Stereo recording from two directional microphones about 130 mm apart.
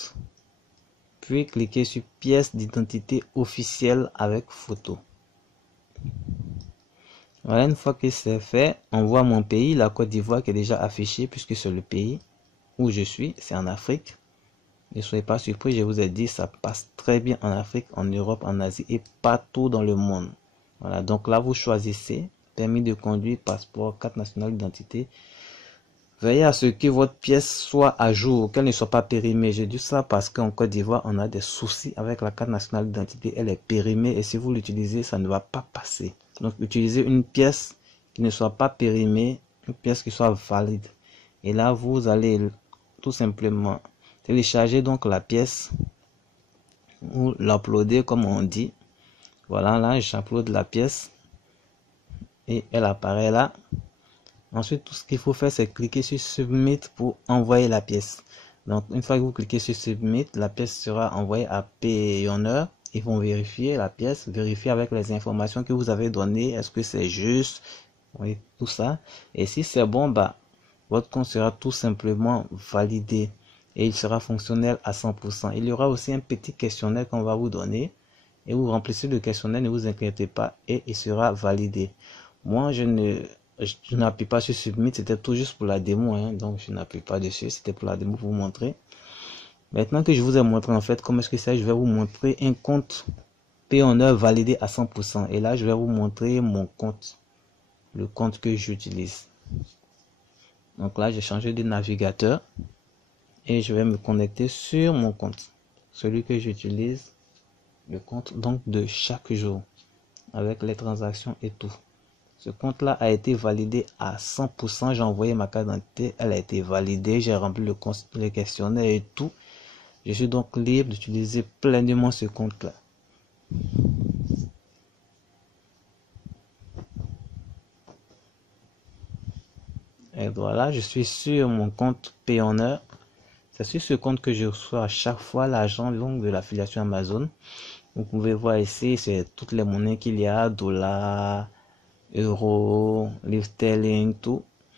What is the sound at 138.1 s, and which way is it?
Speech, 25° left (ahead or behind).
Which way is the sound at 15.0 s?
45° left (ahead or behind).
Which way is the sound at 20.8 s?
45° left (ahead or behind).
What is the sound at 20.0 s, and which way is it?
Speech, 25° left (ahead or behind).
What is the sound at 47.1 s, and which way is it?
Speech, 55° left (ahead or behind).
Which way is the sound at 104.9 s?
45° left (ahead or behind).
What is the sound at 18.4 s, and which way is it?
Speech, 40° left (ahead or behind).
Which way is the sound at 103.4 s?
60° left (ahead or behind).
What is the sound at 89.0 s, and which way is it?
Sniff, 15° left (ahead or behind).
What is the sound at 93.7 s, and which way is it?
Speech, 35° left (ahead or behind).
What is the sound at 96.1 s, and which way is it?
Speech, 30° left (ahead or behind).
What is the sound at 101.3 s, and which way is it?
Speech, 15° left (ahead or behind).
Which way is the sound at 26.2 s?
35° left (ahead or behind).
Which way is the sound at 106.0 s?
60° left (ahead or behind).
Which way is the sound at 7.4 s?
45° left (ahead or behind).